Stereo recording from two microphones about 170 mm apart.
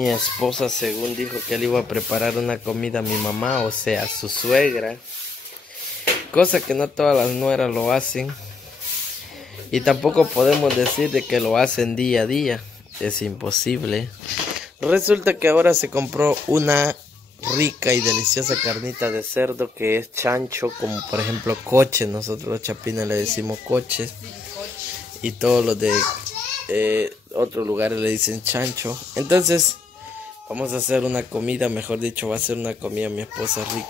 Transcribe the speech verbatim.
Mi esposa, según dijo que él iba a preparar una comida a mi mamá, o sea, a su suegra. Cosa que no todas las nueras lo hacen. Y tampoco podemos decir de que lo hacen día a día. Es imposible. Resulta que ahora se compró una rica y deliciosa carnita de cerdo que es chancho, como por ejemplo coche. Nosotros los chapines le decimos coche. Y todos los de eh, otros lugares le dicen chancho. Entonces vamos a hacer una comida, mejor dicho, va a ser una comida mi esposa rica.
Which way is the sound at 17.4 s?
15° right (ahead or behind).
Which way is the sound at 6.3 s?
5° left (ahead or behind).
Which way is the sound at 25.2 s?
5° right (ahead or behind).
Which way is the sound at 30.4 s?
10° right (ahead or behind).